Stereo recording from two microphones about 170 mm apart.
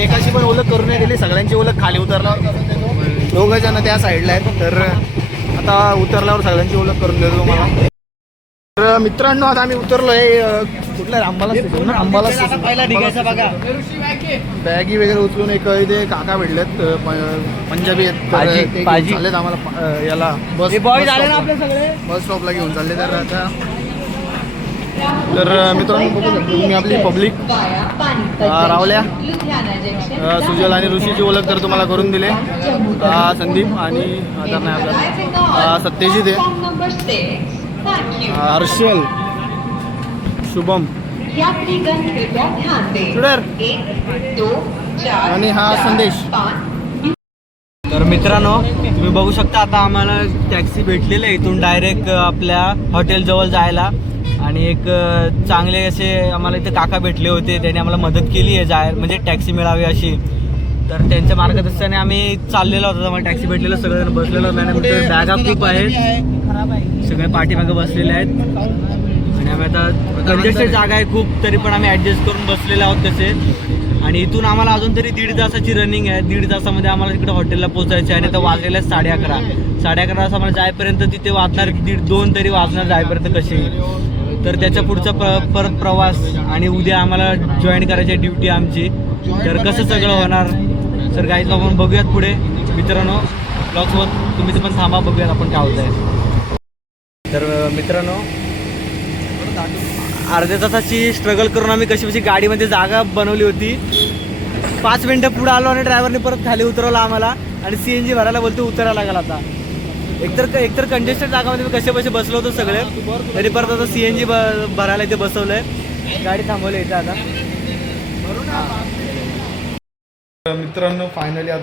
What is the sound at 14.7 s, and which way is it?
Speech, 15° right (ahead or behind).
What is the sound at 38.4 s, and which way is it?
Speech, 35° right (ahead or behind).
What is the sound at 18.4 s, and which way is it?
Speech, 35° right (ahead or behind).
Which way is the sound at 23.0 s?
10° right (ahead or behind).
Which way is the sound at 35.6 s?
10° right (ahead or behind).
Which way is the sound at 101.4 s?
5° right (ahead or behind).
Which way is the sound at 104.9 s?
Centre (ahead or behind).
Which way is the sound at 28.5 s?
10° right (ahead or behind).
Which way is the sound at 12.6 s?
45° right (ahead or behind).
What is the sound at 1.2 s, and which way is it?
Speech, 20° left (ahead or behind).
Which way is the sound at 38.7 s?
55° right (ahead or behind).